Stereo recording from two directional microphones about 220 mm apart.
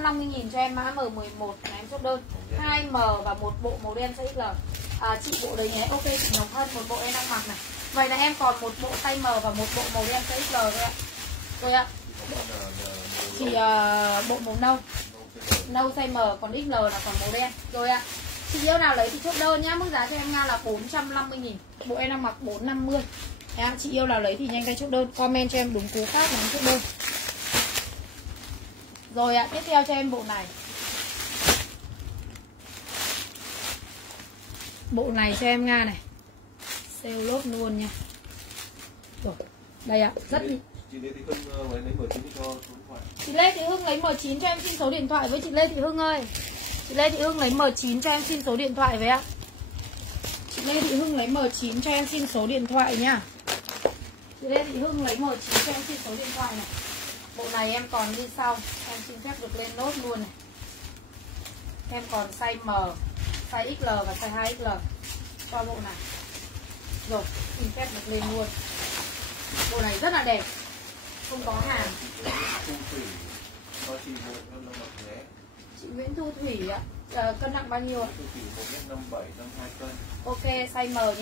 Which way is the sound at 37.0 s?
30° left (ahead or behind).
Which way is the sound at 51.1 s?
25° left (ahead or behind).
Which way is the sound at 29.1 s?
20° left (ahead or behind).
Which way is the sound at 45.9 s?
Centre (ahead or behind).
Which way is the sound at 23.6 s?
25° left (ahead or behind).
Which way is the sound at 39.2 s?
40° left (ahead or behind).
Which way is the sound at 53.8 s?
50° right (ahead or behind).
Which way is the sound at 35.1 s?
40° left (ahead or behind).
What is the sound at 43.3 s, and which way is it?
A woman's voice, 25° left (ahead or behind).